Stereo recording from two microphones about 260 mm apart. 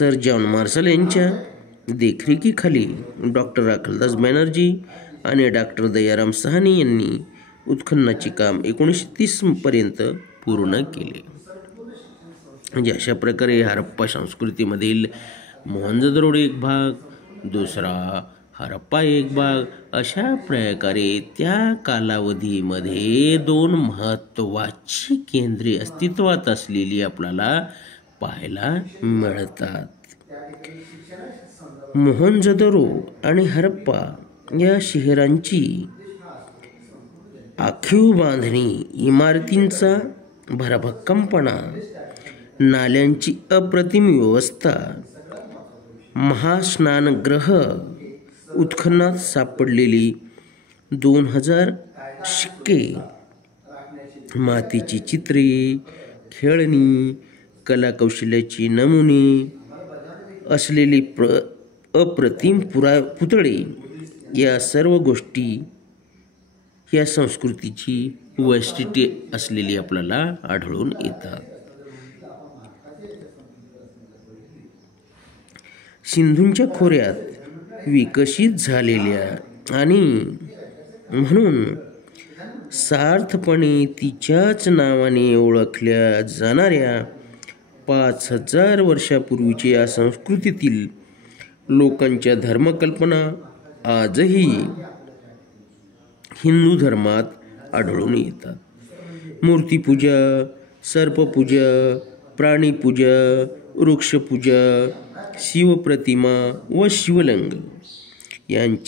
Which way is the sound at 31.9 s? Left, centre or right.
Left.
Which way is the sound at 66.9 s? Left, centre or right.
Left.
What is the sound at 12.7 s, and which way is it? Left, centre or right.
Speech, left.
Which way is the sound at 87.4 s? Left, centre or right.
Left.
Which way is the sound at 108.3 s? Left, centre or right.
Left.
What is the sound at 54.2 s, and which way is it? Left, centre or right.
Speech, left.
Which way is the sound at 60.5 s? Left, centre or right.
Left.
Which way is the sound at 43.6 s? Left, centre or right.
Left.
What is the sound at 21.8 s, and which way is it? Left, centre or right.
Speech, left.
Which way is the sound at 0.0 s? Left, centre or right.
Left.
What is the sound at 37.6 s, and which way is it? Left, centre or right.
Speech, left.